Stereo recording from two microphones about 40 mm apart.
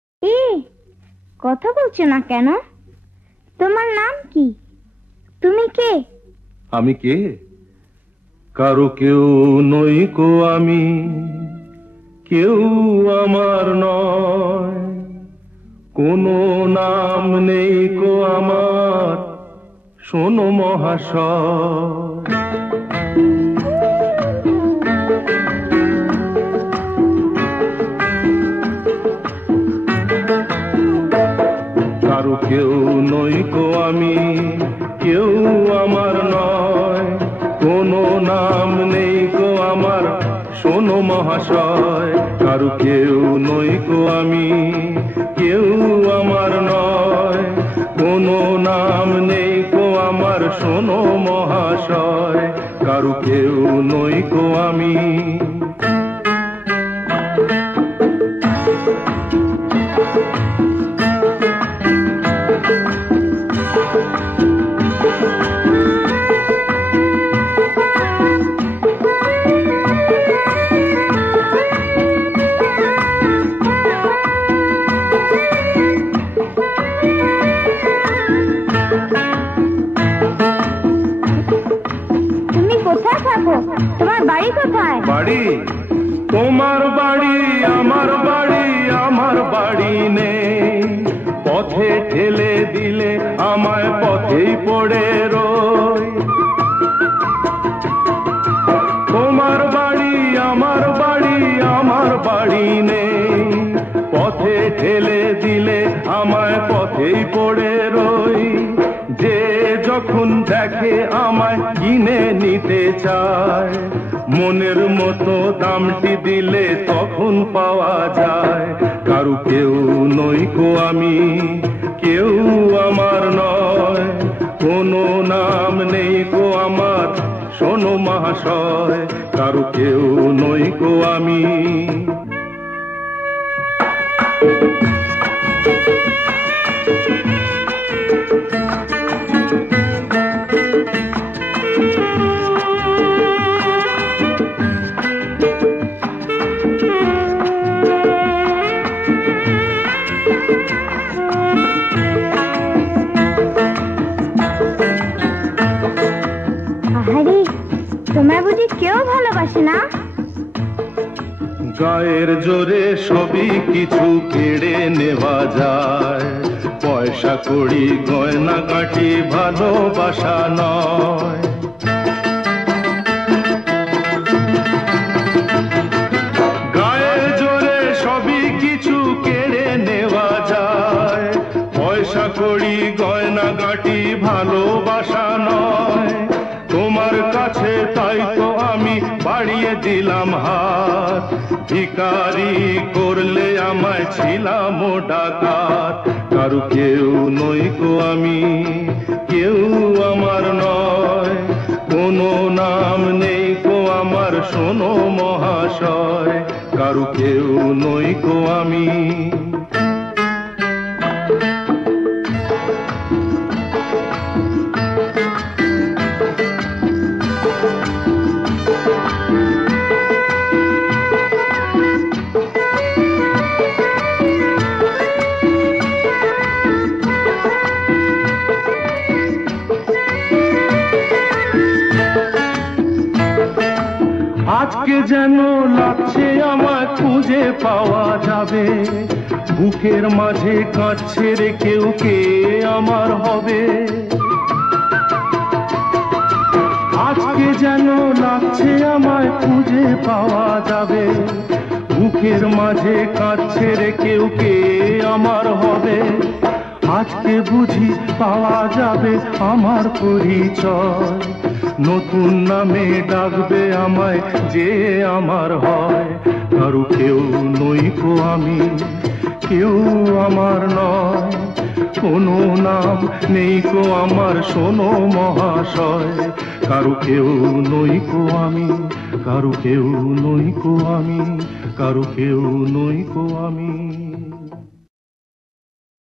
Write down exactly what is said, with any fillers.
এই কথা বলছো না কেন? তোমার নাম কি? তুমি কে? আমি কে? কারো কেউ নই কো আমি, কেউ আমার নয়, কোনো নাম নেই কো আমার, শোনো মহাশয়। কারো কেউ নই কো আমি, কেউ আমার নয়, কোনো নাম নেই কো আমার, শোনো মহাশয়। কারো কেউ নই কো আমি, কেউ আমার নয়, কোনো নাম নেই কো আমার, শোনো মহাশয়। কারো কেউ নই কো আমি। তোমার বাড়ি কোথায়? বাড়ি? তোমার বাড়ি আমার বাড়ি, আমার বাড়ি নেই। পথে ঠেলে দিলে আমায় পথেই পড়ে রই। তোমার বাড়ি আমার বাড়ি, আমার বাড়ি নেই। পথে ঠেলে দিলে আমায় পথেই পড়ে রই। যে যখন দেখে আমায় কিনে নিতে চায়, মনের মতো দামটি দিলে তখন পাওয়া যায়। কারো কেউ নই কো আমি, কেউ আমার নয়, কোনো নাম নেই কো আমার, শোনো মহাশয়। কারো কেউ নই কো আমি। তোমায় বুঝি কেউ ভালোবাসে না? গায়ের জোরে সবই কিছু কেড়ে নেওয়া যায়। পয়সা কড়ি গয়না কাটি ভালোবাসা নয়। গায়ের জোরে সবই কিছু কেড়ে নেওয়া যায়। পয়সা কড়ি গয়না কাটি ভালোবাসা নয়। তোমার কাছে তাই তো আমি বাড়িয়ে দিলাম হাত। ভিখারি করলে আমায় ছিলাম ডাকাত। কারো কেউ নই কো আমি, কেউ আমার নয়, কোনো নাম নেই কো আমার, শোনো মহাশয়। কারো কেউ নই কো আমি। আজকে যেন লাগছে আমার খুঁজে পাওয়া যাবে। বুকের মাঝে কাঁদছে রে কেউ, কে আমার হবে? আজকে যেন লাগছে আমায় খুঁজে পাওয়া যাবে। বুকের মাঝে কাঁদছে রে কেউ, কে আমার হবে? আজকে বুঝি পাওয়া যাবে আমার পরিচয়। নতুন নামে ডাকবে আমায় যে আমার হয়। কারো কেউ নই কো আমি, কেউ আমার নয়, কোনো নাম নেই কো আমার, শোনো মহাশয়। কারো কেউ নই কো আমি, কারো কেউ নই কো আমি, কারো কেউ নই কো আমি।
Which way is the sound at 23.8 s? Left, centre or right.
Right.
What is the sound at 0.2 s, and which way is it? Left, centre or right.
Speech, right.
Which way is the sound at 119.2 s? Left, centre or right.
Right.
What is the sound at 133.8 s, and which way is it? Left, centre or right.
Music, right.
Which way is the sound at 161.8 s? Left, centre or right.
Right.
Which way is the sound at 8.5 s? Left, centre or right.
Right.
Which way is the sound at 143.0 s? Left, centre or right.
Right.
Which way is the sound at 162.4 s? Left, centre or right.
Centre.